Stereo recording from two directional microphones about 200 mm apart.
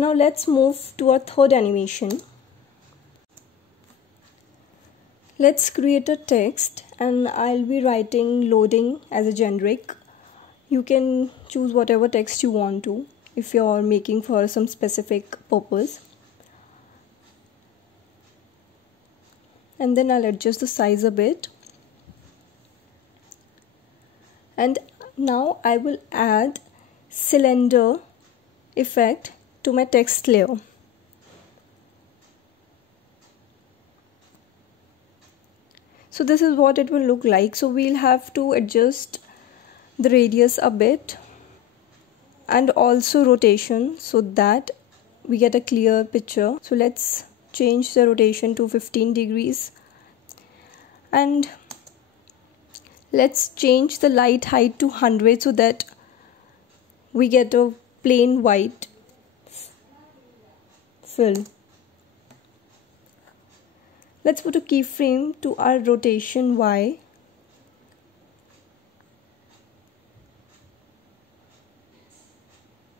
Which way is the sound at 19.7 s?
40° left (ahead or behind).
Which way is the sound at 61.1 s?
30° left (ahead or behind).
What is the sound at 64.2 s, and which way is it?
Speech, 40° left (ahead or behind).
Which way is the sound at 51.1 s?
50° left (ahead or behind).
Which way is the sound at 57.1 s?
40° left (ahead or behind).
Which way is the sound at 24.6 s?
40° left (ahead or behind).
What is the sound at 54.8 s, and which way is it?
Speech, 45° left (ahead or behind).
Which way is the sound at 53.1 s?
45° left (ahead or behind).